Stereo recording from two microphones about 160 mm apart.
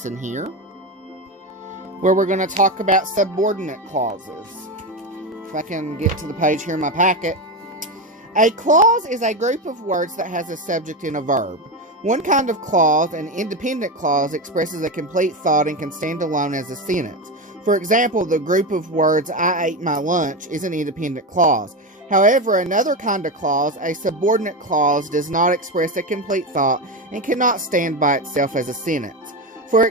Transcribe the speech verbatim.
in here, where we're going to talk about subordinate clauses. If I can get to the page here in my packet. A clause is a group of words that has a subject and a verb. One kind of clause, an independent clause, expresses a complete thought and can stand alone as a sentence. For example, the group of words, I ate my lunch, is an independent clause. However, another kind of clause, a subordinate clause, does not express a complete thought and cannot stand by itself as a sentence.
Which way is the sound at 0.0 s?
50° right (ahead or behind).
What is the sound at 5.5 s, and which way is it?
Speech, 50° right (ahead or behind).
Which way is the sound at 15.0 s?
55° right (ahead or behind).